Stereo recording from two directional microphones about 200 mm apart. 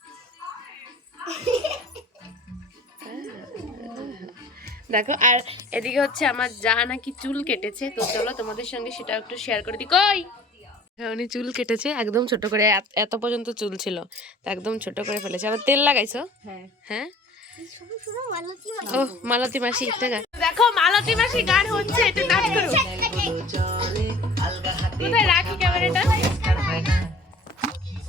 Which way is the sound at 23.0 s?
40° right (ahead or behind).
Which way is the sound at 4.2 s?
45° right (ahead or behind).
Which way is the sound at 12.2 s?
20° right (ahead or behind).